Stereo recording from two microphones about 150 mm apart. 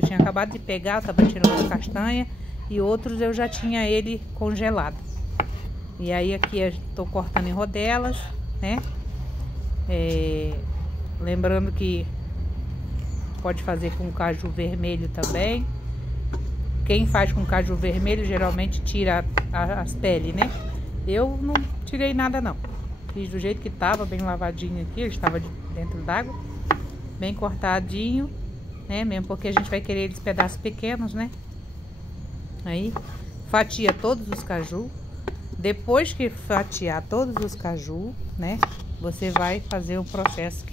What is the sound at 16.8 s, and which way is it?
A woman's voice, 10° left (ahead or behind).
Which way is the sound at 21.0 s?
10° left (ahead or behind).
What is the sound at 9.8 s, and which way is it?
A woman's voice, 5° left (ahead or behind).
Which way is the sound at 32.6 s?
5° left (ahead or behind).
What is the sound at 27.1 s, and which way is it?
A woman's voice, 10° left (ahead or behind).